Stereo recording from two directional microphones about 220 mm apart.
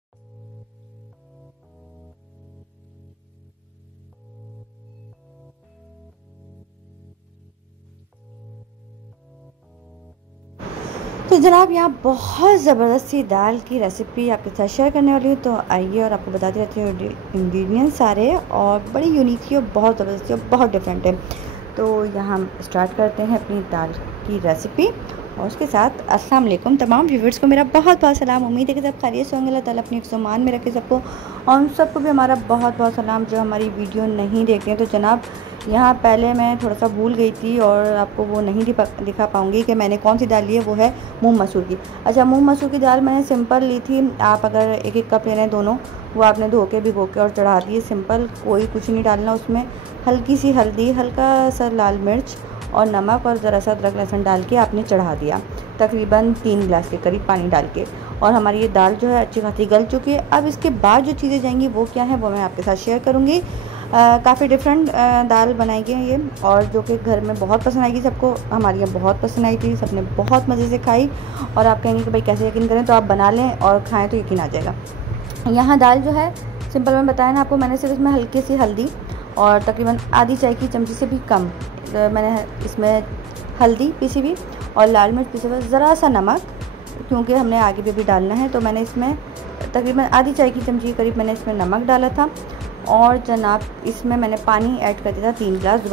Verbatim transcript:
तो जनाब यहाँ बहुत ज़बरदस्त सी दाल की रेसिपी आपके साथ शेयर करने वाली हूँ। तो आइए और आपको बताते रहते हैं इंग्रेडिएंट्स सारे, और बड़ी यूनिक सी और बहुत ज़बरदस्त और बहुत डिफरेंट है। तो यहाँ हम स्टार्ट करते हैं अपनी दाल की रेसिपी, और उसके साथ अस्सलाम वालेकुम तमाम व्यूवर्स को मेरा बहुत बहुत सलाम। उम्मीद है कि सब खैरियत से होंगे। अल्लाह ताला अपनी हिफ्ज़-ओ-मान में रखे सबको, और उन सबको भी हमारा बहुत बहुत सलाम जो हमारी वीडियो नहीं देखते हैं। तो जनाब यहाँ पहले मैं थोड़ा सा भूल गई थी और आपको वो नहीं दिखा पाऊँगी कि मैंने कौन सी दाल ली है, वो है मूंग मसूर की। अच्छा, मूंग मसूर की दाल मैंने सिंपल ली थी। आप अगर एक एक कप ले रहे हैं दोनों, वो आपने धो के भिगो के और चढ़ा दिए सिंपल, कोई कुछ नहीं डालना उसमें। हल्की सी हल्दी, हल्का सा लाल मिर्च और नमक और ज़रा सा अदरक लहसुन डाल के आपने चढ़ा दिया, तकरीबन तीन गिलास के करीब पानी डाल के। और हमारी ये दाल जो है अच्छी खासी गल चुकी है। अब इसके बाद जो चीज़ें जाएंगी वो क्या है, वो मैं आपके साथ शेयर करूँगी। काफ़ी डिफरेंट दाल बनाएगी ये, और जो कि घर में बहुत पसंद आएगी सबको। हमारे यहाँ बहुत पसंद आई थी, सबने बहुत मज़े से खाई, और आप कहेंगे कि भाई कैसे यकीन करें, तो आप बना लें और खाएं तो यकीन आ जाएगा। यहाँ दाल जो है सिंपल मैं बताया ना आपको, मैंने सिर्फ इसमें हल्की सी हल्दी और तकरीबन आधी चाय की चमची से भी कम मैंने इसमें हल्दी पीसी हुई और लाल मिर्च पीसे हुए, ज़रा सा नमक, क्योंकि हमने आगे भी भी डालना है। तो मैंने इसमें तकरीबन आधी चाय की चमची के करीब मैंने इसमें नमक डाला था, और जनाब इसमें मैंने पानी ऐड कर दिया था तीन गिलास।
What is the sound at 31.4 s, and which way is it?
A woman's voice, 15° right (ahead or behind).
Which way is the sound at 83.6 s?
25° right (ahead or behind).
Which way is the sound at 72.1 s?
20° right (ahead or behind).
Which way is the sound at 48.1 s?
25° right (ahead or behind).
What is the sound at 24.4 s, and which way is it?
A woman's voice, 35° right (ahead or behind).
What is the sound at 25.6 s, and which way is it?
A woman's voice, 25° right (ahead or behind).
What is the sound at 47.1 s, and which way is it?
A woman's voice, 25° right (ahead or behind).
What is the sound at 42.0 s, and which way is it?
A woman's voice, 20° right (ahead or behind).